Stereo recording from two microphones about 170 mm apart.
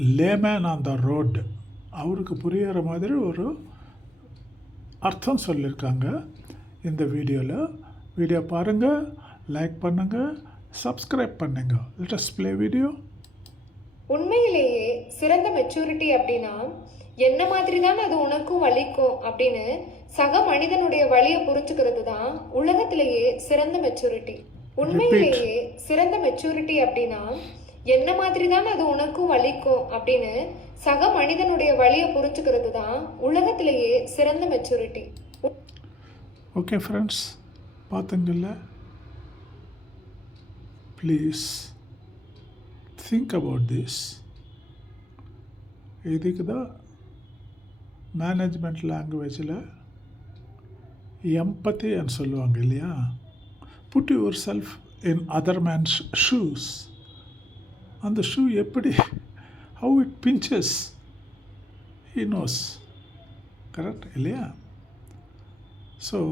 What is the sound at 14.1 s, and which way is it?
A woman's voice, 45° left (ahead or behind).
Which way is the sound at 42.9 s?
5° right (ahead or behind).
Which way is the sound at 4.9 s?
10° right (ahead or behind).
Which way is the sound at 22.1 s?
45° left (ahead or behind).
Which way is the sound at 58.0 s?
Centre (ahead or behind).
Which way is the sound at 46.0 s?
5° right (ahead or behind).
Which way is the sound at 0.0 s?
5° right (ahead or behind).